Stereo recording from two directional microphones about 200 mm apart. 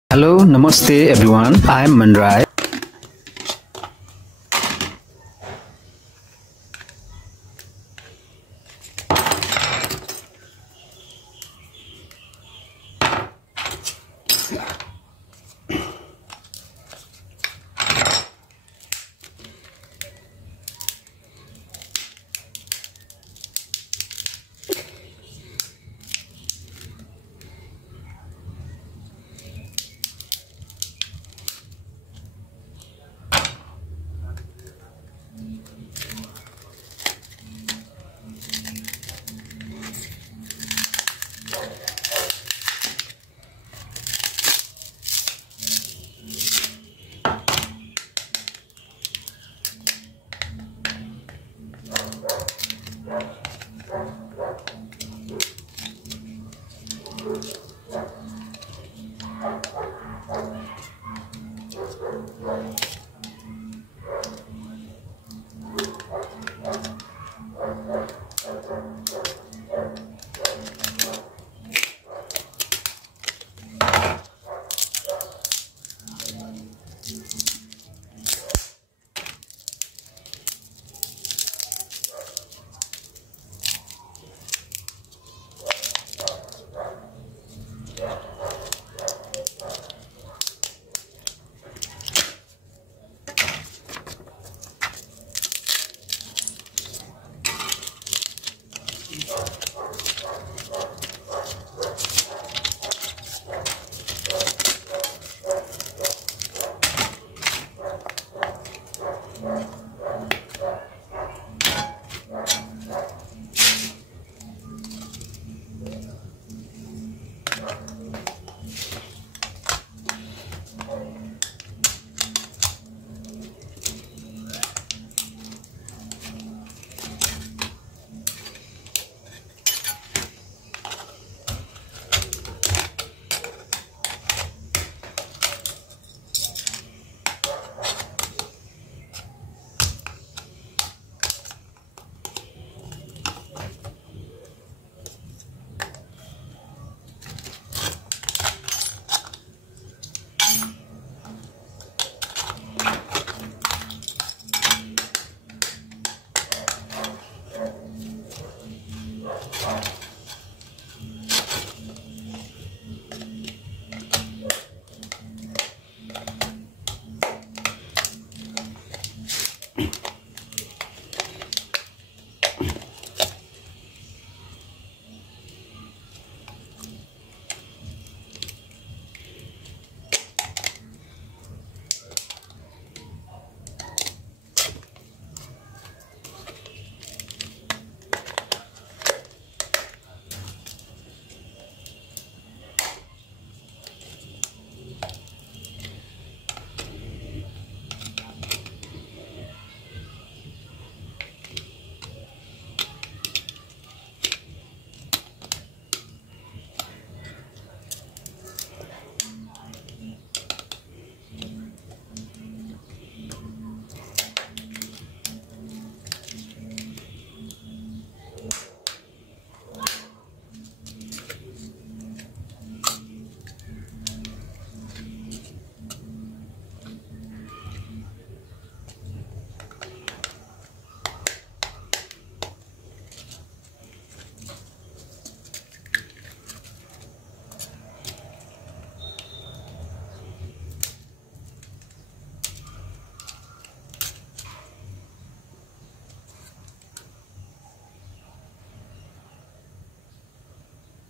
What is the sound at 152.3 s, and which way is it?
Typing, 5° right (ahead or behind).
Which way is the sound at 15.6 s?
35° left (ahead or behind).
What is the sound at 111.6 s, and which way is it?
Thunk, centre (ahead or behind).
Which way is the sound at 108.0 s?
Centre (ahead or behind).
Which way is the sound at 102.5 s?
Centre (ahead or behind).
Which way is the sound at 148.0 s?
10° right (ahead or behind).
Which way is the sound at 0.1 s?
Centre (ahead or behind).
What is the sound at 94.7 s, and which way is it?
Crumpling, centre (ahead or behind).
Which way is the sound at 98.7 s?
Centre (ahead or behind).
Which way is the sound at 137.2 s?
5° right (ahead or behind).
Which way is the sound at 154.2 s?
Centre (ahead or behind).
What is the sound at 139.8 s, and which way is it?
Typewriter, 10° right (ahead or behind).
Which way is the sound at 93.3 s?
Centre (ahead or behind).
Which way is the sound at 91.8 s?
5° left (ahead or behind).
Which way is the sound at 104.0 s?
5° right (ahead or behind).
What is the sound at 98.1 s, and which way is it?
Crumpling, centre (ahead or behind).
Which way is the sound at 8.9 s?
10° right (ahead or behind).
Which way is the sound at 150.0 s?
5° right (ahead or behind).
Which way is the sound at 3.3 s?
5° right (ahead or behind).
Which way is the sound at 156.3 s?
Centre (ahead or behind).